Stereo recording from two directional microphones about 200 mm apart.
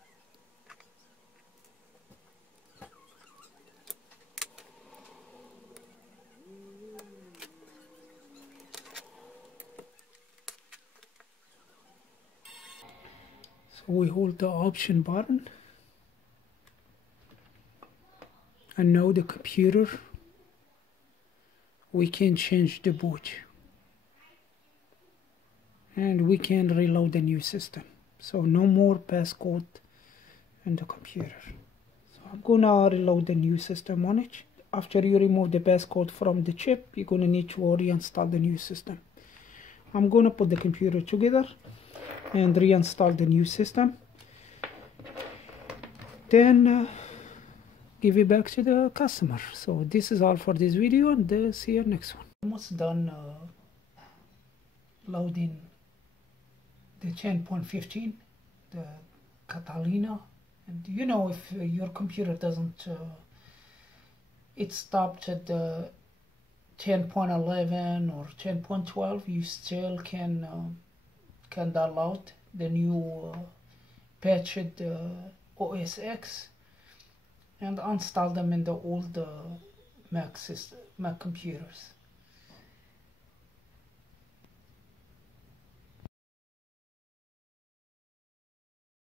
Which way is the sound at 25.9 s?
45° left (ahead or behind).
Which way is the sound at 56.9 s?
5° right (ahead or behind).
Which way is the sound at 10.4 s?
Centre (ahead or behind).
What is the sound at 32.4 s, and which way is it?
Speech, 30° left (ahead or behind).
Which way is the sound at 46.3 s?
35° left (ahead or behind).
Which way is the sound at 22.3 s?
45° left (ahead or behind).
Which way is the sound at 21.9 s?
45° left (ahead or behind).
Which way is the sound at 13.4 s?
35° left (ahead or behind).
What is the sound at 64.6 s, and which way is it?
Speech, 5° right (ahead or behind).